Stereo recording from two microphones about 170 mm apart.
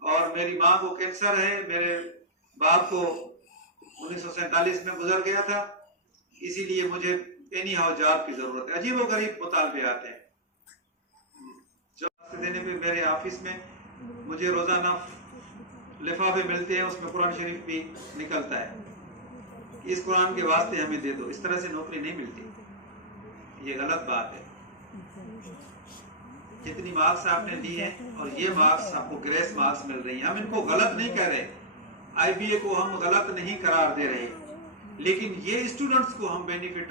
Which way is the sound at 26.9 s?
45° right (ahead or behind).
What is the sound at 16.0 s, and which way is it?
A man's voice, 45° right (ahead or behind).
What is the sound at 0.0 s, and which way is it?
A man's voice, 45° right (ahead or behind).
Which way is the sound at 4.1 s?
45° right (ahead or behind).